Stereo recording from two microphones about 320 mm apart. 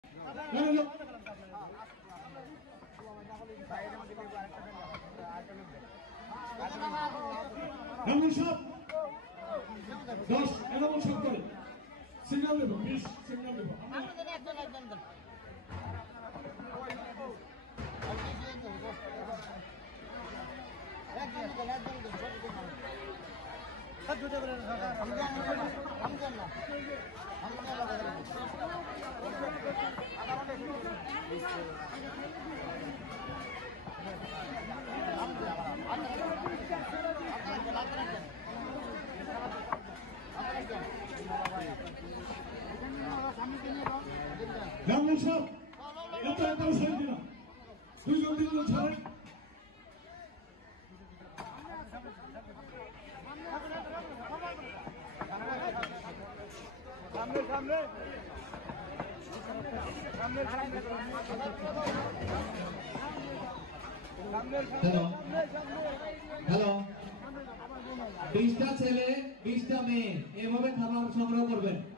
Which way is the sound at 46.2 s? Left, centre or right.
Right.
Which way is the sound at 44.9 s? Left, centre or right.
Right.